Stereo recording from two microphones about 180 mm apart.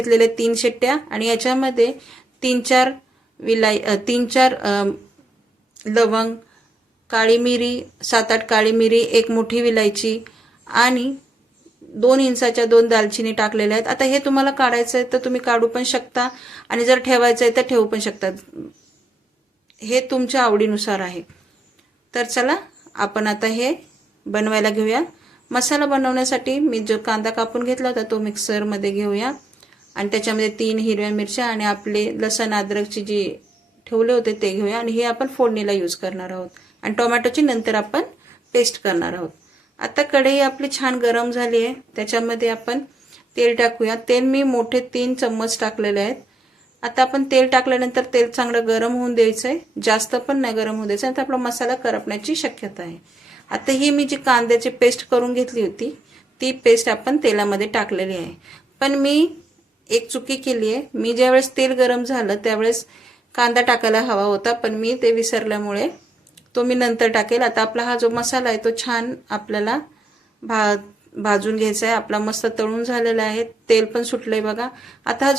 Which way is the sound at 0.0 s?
Centre (ahead or behind).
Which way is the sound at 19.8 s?
Centre (ahead or behind).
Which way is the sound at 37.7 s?
5° right (ahead or behind).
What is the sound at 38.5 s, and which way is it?
A woman's voice, 15° right (ahead or behind).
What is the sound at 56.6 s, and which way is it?
A woman's voice, centre (ahead or behind).